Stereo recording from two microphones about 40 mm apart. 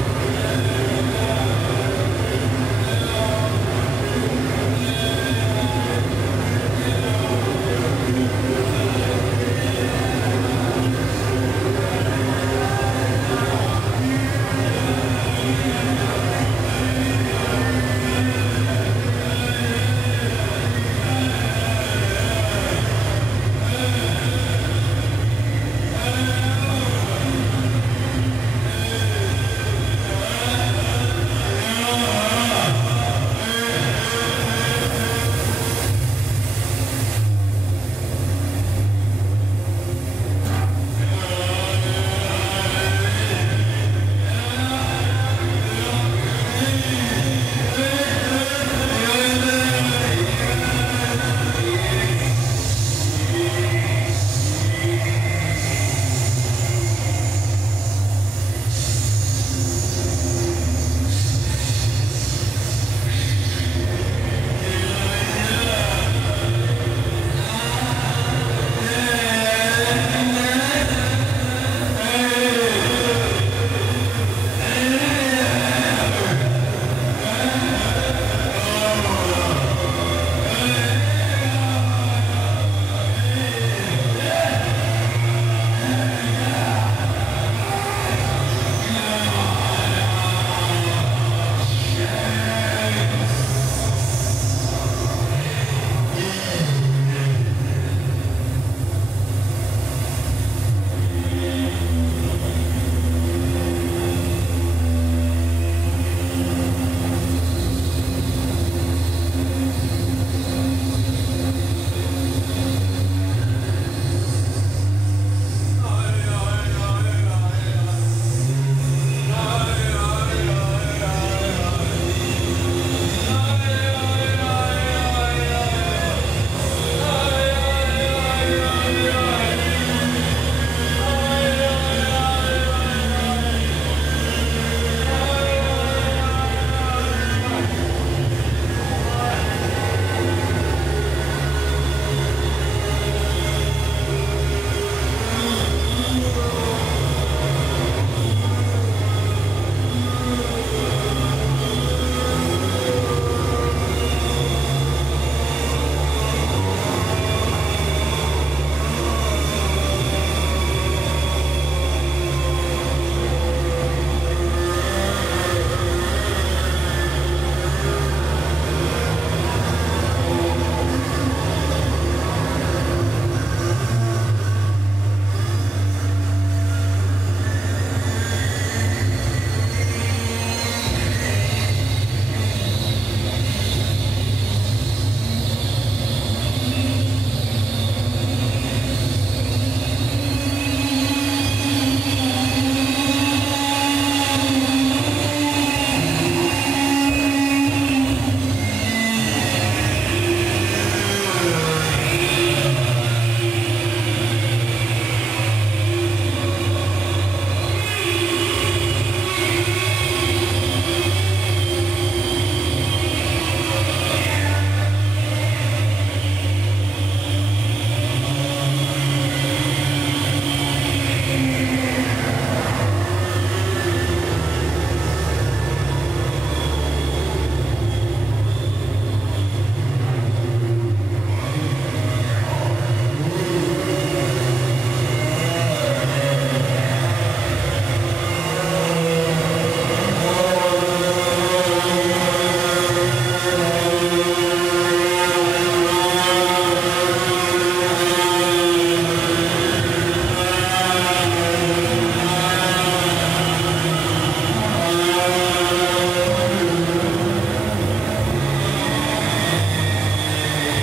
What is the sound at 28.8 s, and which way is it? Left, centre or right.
Train, left.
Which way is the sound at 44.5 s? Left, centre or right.
Left.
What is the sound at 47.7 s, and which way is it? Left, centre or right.
Vehicle, left.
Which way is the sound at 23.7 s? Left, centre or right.
Left.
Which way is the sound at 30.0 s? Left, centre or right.
Left.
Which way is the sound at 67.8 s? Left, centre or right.
Centre.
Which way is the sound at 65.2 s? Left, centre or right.
Left.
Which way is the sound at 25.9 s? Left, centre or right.
Left.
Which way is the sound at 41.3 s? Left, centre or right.
Left.